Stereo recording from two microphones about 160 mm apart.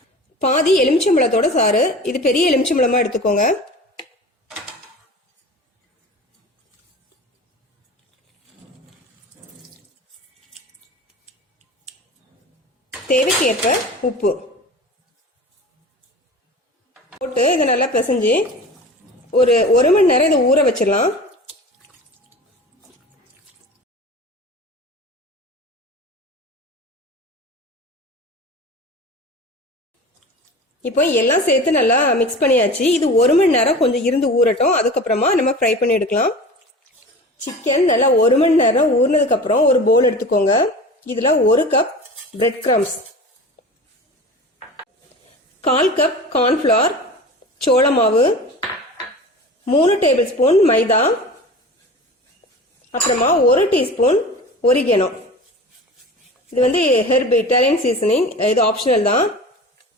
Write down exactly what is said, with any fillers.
பாதி எலுமிச்சம்பழத்தோட சாறு. இது பெரிய எலுமிச்சம்பழமா எடுத்துக்கோங்க. தேவைக்கேற்ப உப்பு போட்டு இதை நல்லா பிசைஞ்சு ஒரு ஒரு மணி நேரம் இதை ஊற வச்சிடலாம். இப்போ எல்லாம் சேர்த்து நல்லா மிக்ஸ் பண்ணியாச்சு. இது ஒரு மணி நேரம் கொஞ்சம் இருந்து ஊறட்டும். அதுக்கப்புறமா நம்ம ஃப்ரை பண்ணி எடுக்கலாம். சிக்கன் நல்லா ஒரு மணி நேரம் ஊறினதுக்கு அப்புறம் ஒரு பவுல் எடுத்துக்கோங்க. இதுல ஒரு கப் பிரெட் கிரம்ஸ், கால் கப் கார்ன்ஃபிளவர் சோள மாவு, மூணு டேபிள் ஸ்பூன் மைதா, அப்புறமா ஒரு டீஸ்பூன் ஒரிகேனோ. இது வந்து ஹெர்ப் இட்டாலியன் சீசனிங், இது ஆப்ஷனல் தான்.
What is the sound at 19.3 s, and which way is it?
Speech, 65° left (ahead or behind).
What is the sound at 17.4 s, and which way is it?
A woman's voice, 45° left (ahead or behind).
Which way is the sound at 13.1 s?
60° left (ahead or behind).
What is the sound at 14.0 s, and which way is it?
Speech, 60° left (ahead or behind).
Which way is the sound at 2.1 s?
60° left (ahead or behind).